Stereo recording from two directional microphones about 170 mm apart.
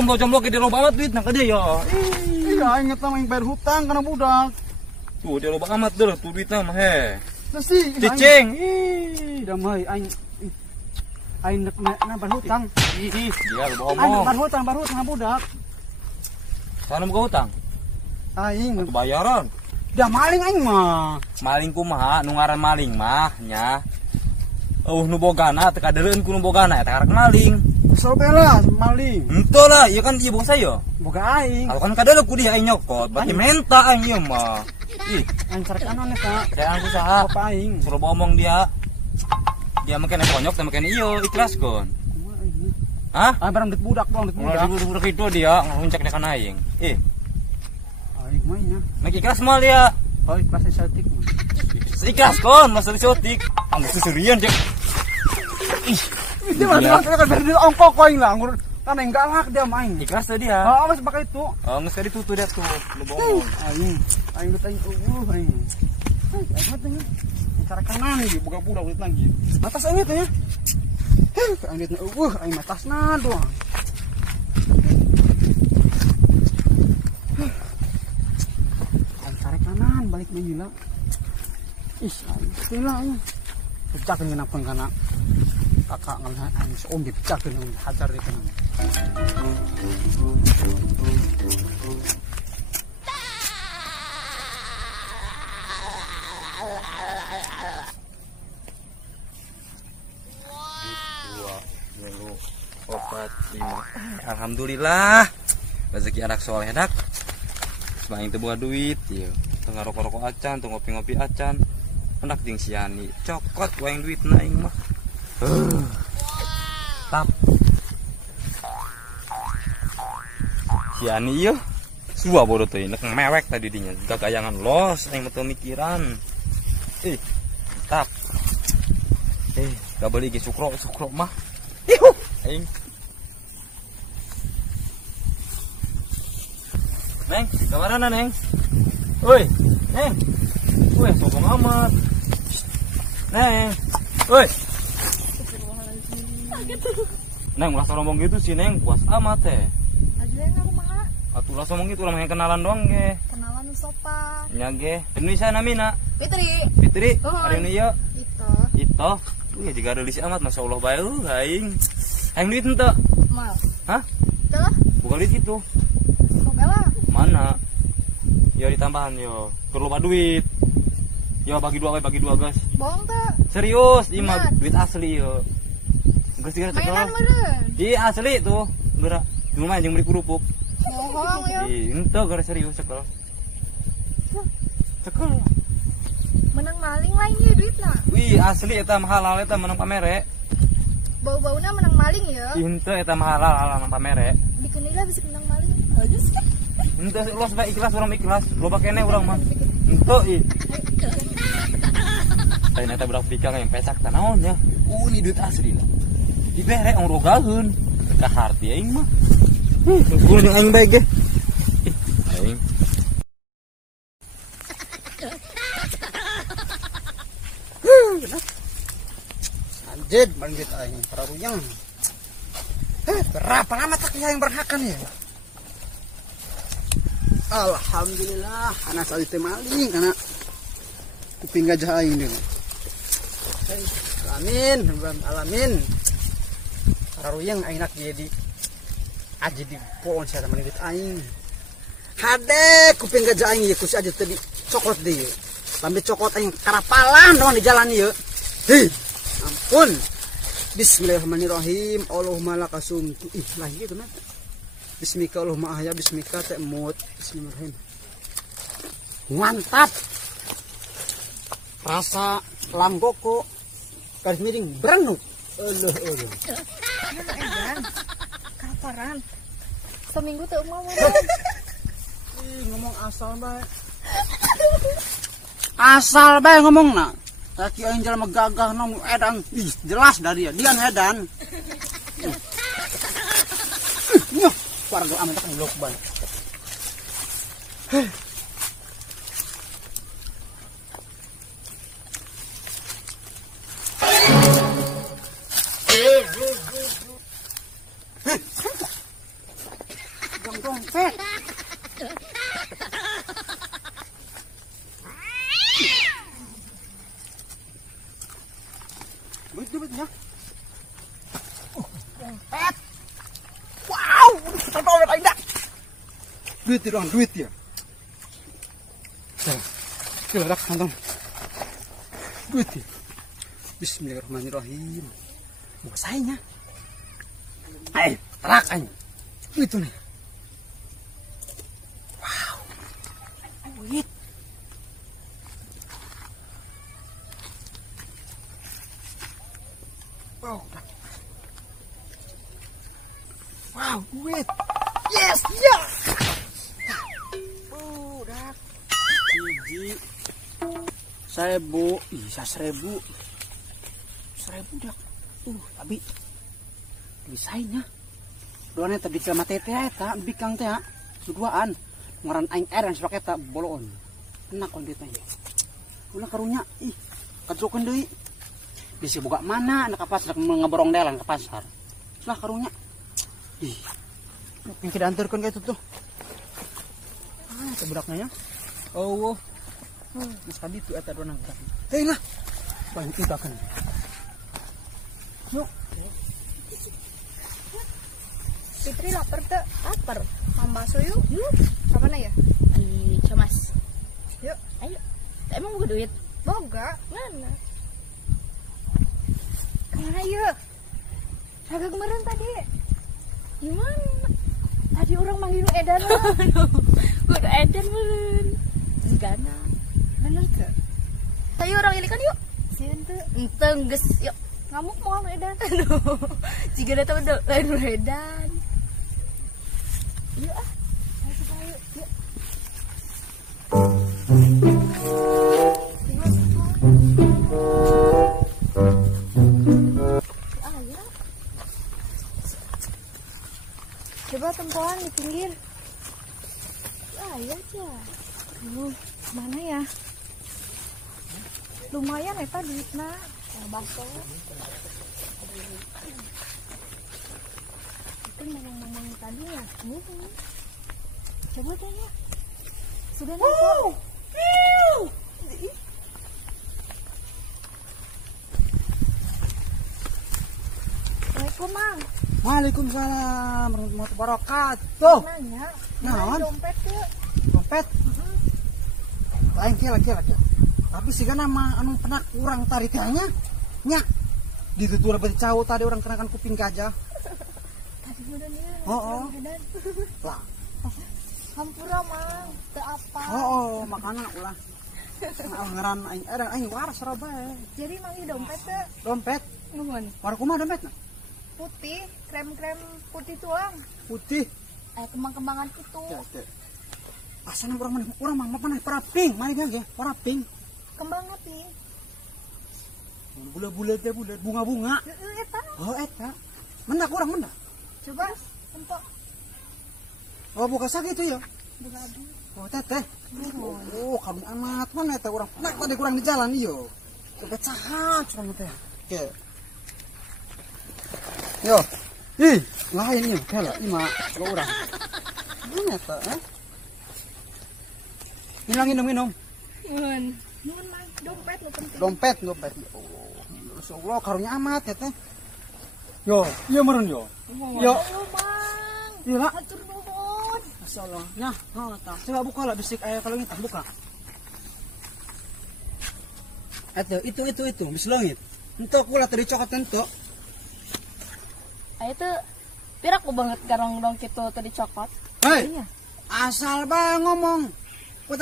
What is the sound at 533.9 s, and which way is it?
Speech, 5° left (ahead or behind).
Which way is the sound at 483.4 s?
15° left (ahead or behind).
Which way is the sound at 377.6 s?
5° right (ahead or behind).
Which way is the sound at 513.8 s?
20° left (ahead or behind).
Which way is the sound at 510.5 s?
20° left (ahead or behind).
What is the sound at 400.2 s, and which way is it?
Speech, 10° right (ahead or behind).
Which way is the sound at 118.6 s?
Centre (ahead or behind).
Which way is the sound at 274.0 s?
25° left (ahead or behind).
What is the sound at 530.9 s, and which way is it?
Snake, 55° right (ahead or behind).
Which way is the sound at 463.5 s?
15° left (ahead or behind).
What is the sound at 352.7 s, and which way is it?
Snake, 15° right (ahead or behind).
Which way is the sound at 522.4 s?
Centre (ahead or behind).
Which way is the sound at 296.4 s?
15° left (ahead or behind).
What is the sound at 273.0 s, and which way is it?
Speech, 10° left (ahead or behind).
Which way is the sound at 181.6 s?
Centre (ahead or behind).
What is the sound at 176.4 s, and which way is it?
Speech, 5° right (ahead or behind).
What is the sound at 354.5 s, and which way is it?
Speech, centre (ahead or behind).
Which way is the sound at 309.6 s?
Centre (ahead or behind).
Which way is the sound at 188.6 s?
10° right (ahead or behind).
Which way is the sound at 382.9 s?
15° right (ahead or behind).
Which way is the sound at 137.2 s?
15° left (ahead or behind).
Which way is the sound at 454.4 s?
60° right (ahead or behind).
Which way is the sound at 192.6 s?
10° right (ahead or behind).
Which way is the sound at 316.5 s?
Centre (ahead or behind).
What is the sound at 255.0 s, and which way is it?
Speech, centre (ahead or behind).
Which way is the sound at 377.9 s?
5° right (ahead or behind).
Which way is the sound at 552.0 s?
5° left (ahead or behind).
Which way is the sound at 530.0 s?
55° right (ahead or behind).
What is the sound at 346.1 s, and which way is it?
Music, centre (ahead or behind).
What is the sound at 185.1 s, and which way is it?
Speech, 5° right (ahead or behind).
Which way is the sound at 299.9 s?
Centre (ahead or behind).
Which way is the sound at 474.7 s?
20° left (ahead or behind).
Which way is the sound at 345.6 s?
15° right (ahead or behind).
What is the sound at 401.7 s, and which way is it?
Speech, centre (ahead or behind).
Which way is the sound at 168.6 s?
10° right (ahead or behind).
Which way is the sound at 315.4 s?
10° right (ahead or behind).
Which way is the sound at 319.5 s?
Centre (ahead or behind).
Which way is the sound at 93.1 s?
Centre (ahead or behind).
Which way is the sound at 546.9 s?
60° left (ahead or behind).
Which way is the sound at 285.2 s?
Centre (ahead or behind).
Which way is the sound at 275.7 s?
Centre (ahead or behind).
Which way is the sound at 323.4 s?
Centre (ahead or behind).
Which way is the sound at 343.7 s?
5° left (ahead or behind).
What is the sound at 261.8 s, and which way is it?
Speech, centre (ahead or behind).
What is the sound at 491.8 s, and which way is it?
A woman's voice, 15° right (ahead or behind).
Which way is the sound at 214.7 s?
Centre (ahead or behind).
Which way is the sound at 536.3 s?
10° left (ahead or behind).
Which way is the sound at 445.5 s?
Centre (ahead or behind).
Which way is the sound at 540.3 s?
15° right (ahead or behind).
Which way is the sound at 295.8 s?
Centre (ahead or behind).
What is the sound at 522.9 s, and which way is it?
Speech, 20° left (ahead or behind).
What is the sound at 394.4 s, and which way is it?
Speech, 10° right (ahead or behind).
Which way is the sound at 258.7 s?
Centre (ahead or behind).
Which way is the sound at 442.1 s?
Centre (ahead or behind).